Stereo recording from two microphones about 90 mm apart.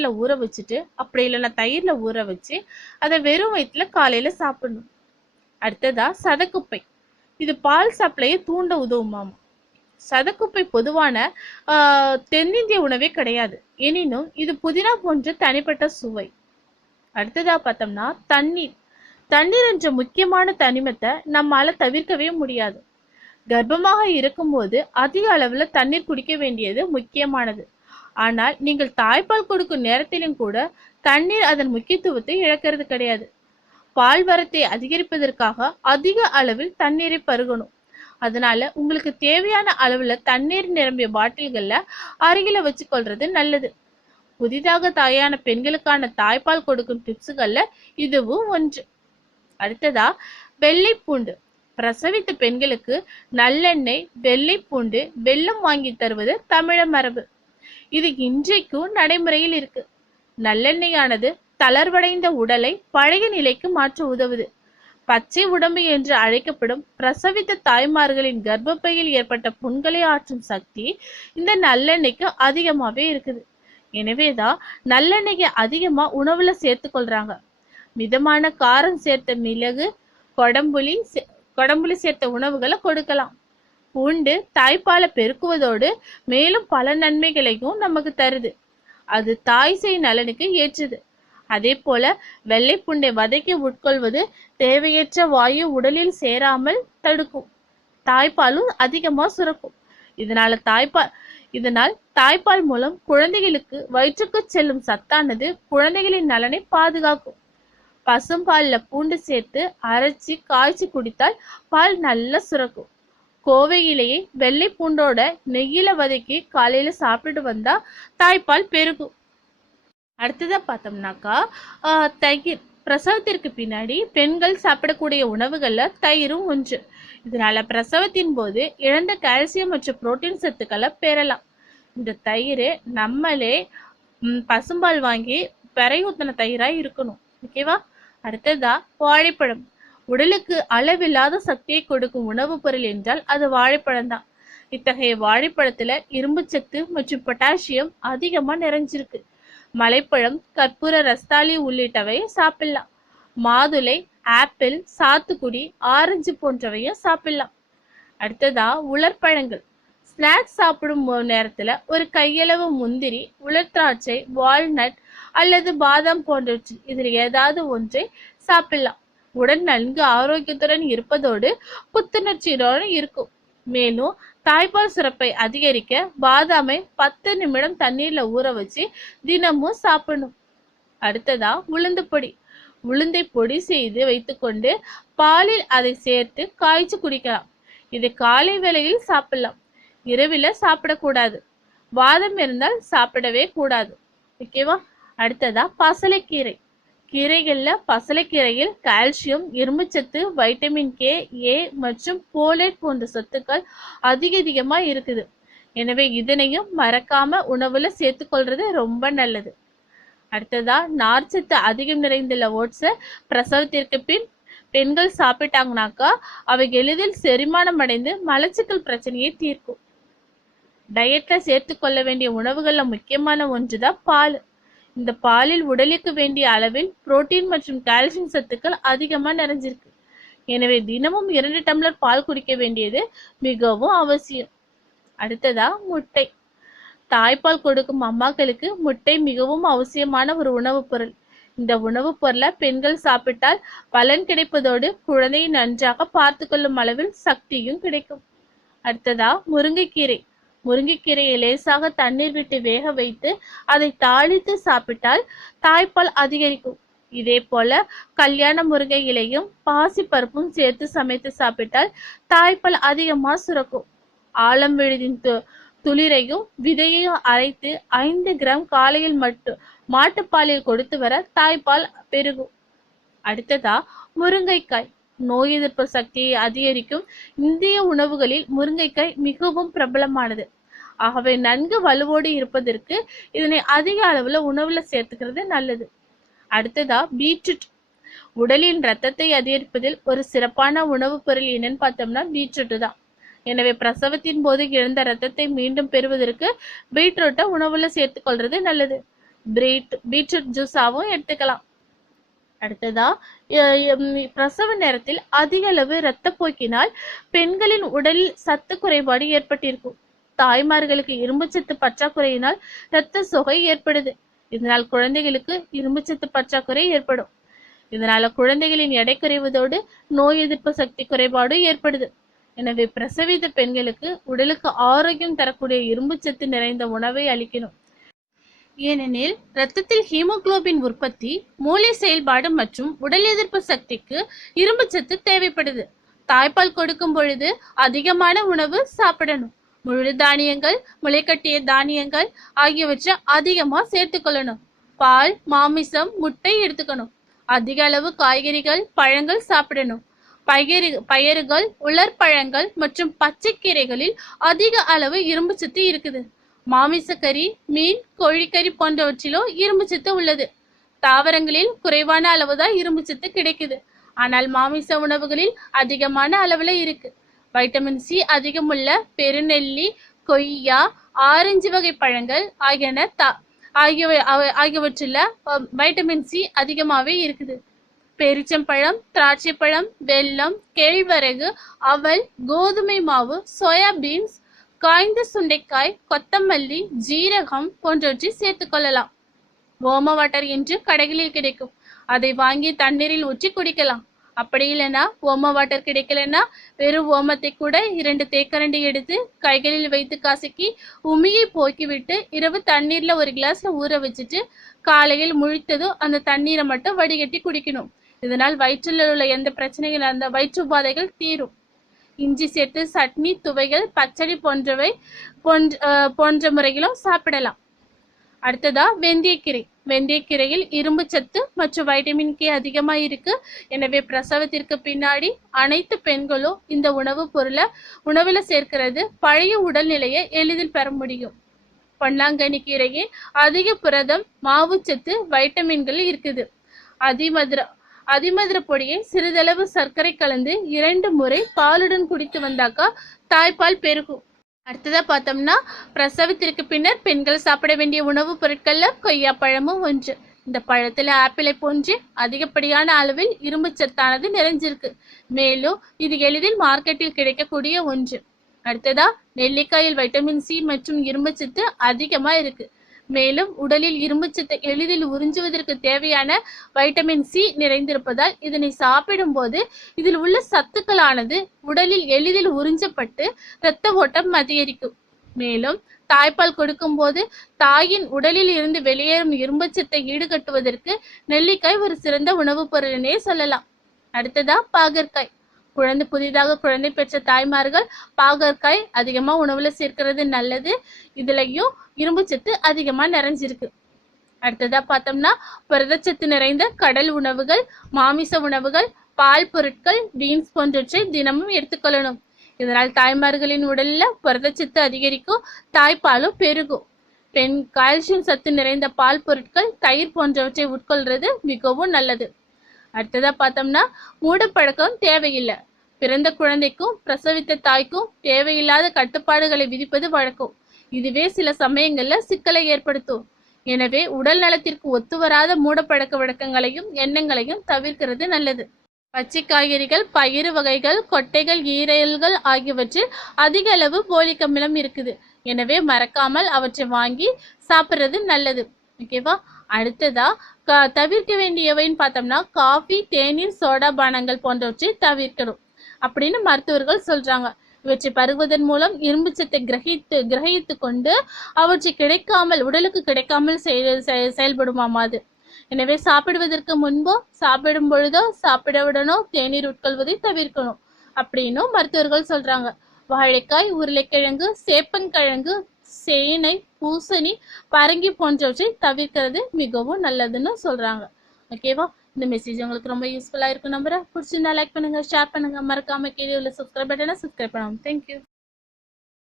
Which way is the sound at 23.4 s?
20° left (ahead or behind).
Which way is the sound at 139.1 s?
10° left (ahead or behind).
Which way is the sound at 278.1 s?
30° left (ahead or behind).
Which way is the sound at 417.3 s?
10° left (ahead or behind).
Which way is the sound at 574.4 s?
25° left (ahead or behind).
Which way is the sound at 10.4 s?
15° left (ahead or behind).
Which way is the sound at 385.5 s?
5° left (ahead or behind).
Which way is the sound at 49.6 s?
5° left (ahead or behind).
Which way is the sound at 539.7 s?
10° left (ahead or behind).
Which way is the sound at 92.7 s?
20° left (ahead or behind).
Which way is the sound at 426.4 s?
25° left (ahead or behind).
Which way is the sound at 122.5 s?
15° left (ahead or behind).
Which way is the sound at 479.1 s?
20° left (ahead or behind).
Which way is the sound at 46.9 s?
20° left (ahead or behind).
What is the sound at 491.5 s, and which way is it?
A woman's voice, 25° left (ahead or behind).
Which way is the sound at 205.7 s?
20° left (ahead or behind).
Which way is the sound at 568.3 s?
40° left (ahead or behind).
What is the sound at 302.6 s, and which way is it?
A woman's voice, 40° left (ahead or behind).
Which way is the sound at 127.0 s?
5° left (ahead or behind).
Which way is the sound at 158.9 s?
25° left (ahead or behind).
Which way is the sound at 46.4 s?
10° left (ahead or behind).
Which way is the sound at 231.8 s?
30° left (ahead or behind).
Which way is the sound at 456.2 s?
5° left (ahead or behind).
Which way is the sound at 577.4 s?
10° left (ahead or behind).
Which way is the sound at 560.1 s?
45° left (ahead or behind).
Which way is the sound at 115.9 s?
30° left (ahead or behind).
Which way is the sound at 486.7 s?
25° left (ahead or behind).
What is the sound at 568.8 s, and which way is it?
A woman's voice, 25° left (ahead or behind).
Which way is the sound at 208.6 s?
30° left (ahead or behind).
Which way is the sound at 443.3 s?
5° left (ahead or behind).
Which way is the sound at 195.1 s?
20° left (ahead or behind).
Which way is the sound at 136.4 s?
5° left (ahead or behind).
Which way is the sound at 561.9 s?
50° left (ahead or behind).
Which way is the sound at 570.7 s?
25° left (ahead or behind).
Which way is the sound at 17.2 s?
25° left (ahead or behind).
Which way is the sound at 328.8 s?
5° right (ahead or behind).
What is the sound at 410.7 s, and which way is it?
A woman's voice, 10° left (ahead or behind).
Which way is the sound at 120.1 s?
10° right (ahead or behind).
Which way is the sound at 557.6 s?
30° left (ahead or behind).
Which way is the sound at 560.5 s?
25° left (ahead or behind).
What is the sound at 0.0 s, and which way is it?
A woman's voice, 25° left (ahead or behind).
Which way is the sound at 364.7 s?
15° left (ahead or behind).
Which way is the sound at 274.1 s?
25° left (ahead or behind).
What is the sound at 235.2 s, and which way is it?
A woman's voice, 25° left (ahead or behind).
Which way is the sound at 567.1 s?
35° left (ahead or behind).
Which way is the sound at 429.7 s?
5° left (ahead or behind).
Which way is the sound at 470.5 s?
15° left (ahead or behind).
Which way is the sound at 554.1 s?
10° left (ahead or behind).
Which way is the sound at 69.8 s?
20° left (ahead or behind).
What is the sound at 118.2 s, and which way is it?
A woman's voice, 10° left (ahead or behind).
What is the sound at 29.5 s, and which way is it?
A woman's voice, 25° left (ahead or behind).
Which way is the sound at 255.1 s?
35° left (ahead or behind).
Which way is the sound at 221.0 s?
20° left (ahead or behind).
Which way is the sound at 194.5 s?
40° left (ahead or behind).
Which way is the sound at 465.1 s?
25° left (ahead or behind).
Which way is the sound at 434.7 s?
20° left (ahead or behind).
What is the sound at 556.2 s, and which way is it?
A woman's voice, 35° left (ahead or behind).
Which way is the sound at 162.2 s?
25° left (ahead or behind).